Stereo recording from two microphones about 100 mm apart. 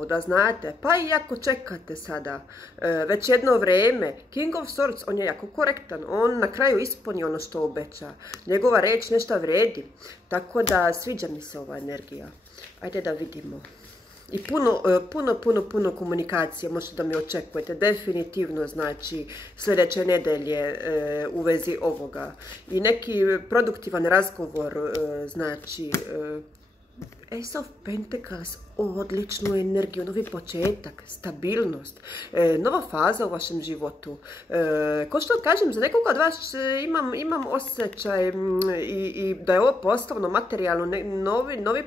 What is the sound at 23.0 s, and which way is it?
Speech, 25° right (ahead or behind).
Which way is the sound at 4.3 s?
30° right (ahead or behind).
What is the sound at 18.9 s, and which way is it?
Speech, 25° right (ahead or behind).